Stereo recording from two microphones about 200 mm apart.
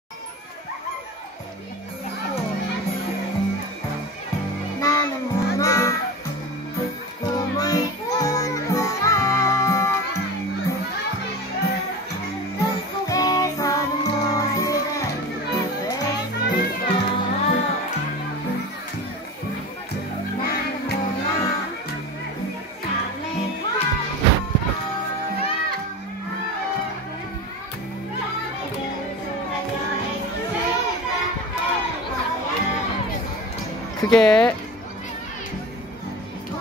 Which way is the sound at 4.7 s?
15° left (ahead or behind).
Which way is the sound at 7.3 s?
20° left (ahead or behind).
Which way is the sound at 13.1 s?
20° left (ahead or behind).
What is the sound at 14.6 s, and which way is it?
Music, 15° left (ahead or behind).